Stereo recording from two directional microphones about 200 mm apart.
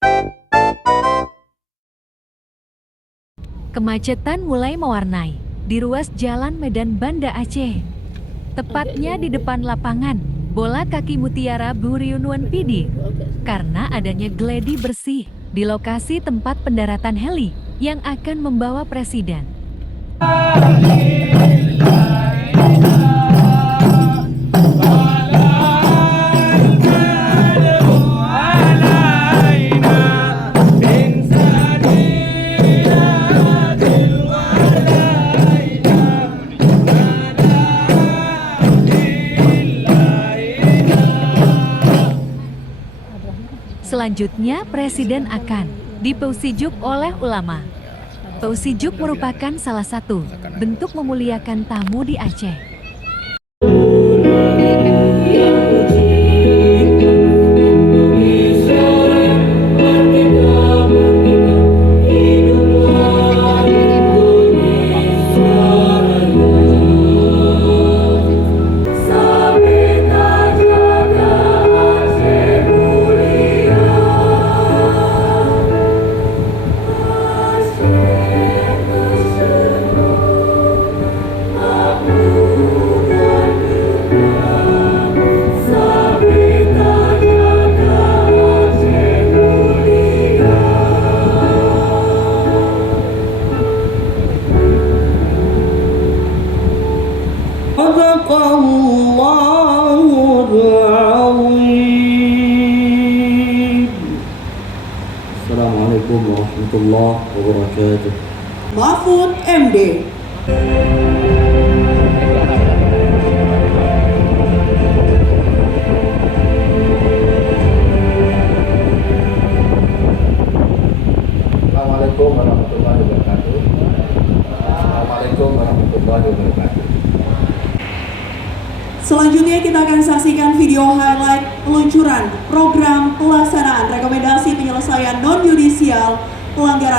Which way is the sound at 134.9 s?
40° left (ahead or behind).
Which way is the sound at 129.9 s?
40° left (ahead or behind).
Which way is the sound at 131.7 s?
40° left (ahead or behind).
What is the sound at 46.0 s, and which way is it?
Speech, centre (ahead or behind).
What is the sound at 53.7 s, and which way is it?
Music, 20° left (ahead or behind).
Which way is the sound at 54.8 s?
40° left (ahead or behind).